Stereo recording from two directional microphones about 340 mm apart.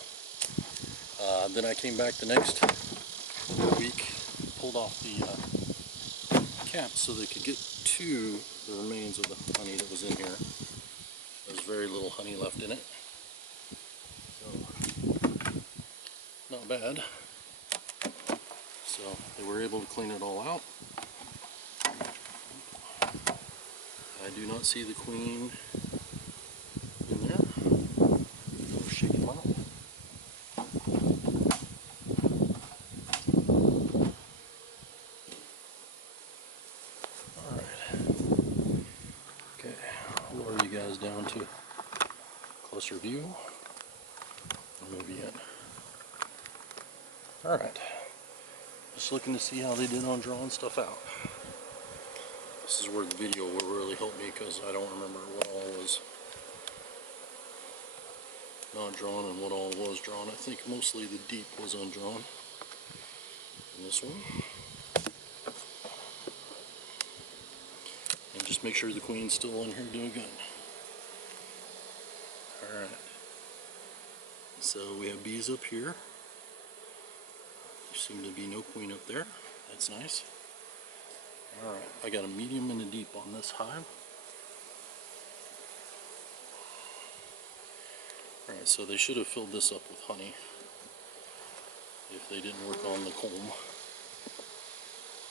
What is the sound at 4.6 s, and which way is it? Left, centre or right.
Speech, left.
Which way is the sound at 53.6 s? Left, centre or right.
Centre.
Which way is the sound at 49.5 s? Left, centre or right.
Centre.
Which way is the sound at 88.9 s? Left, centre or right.
Centre.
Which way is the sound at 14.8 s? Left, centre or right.
Centre.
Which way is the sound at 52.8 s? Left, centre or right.
Centre.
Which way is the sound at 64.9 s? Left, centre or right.
Centre.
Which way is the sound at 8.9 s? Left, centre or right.
Centre.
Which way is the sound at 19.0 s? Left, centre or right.
Centre.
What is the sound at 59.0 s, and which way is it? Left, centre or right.
Speech, left.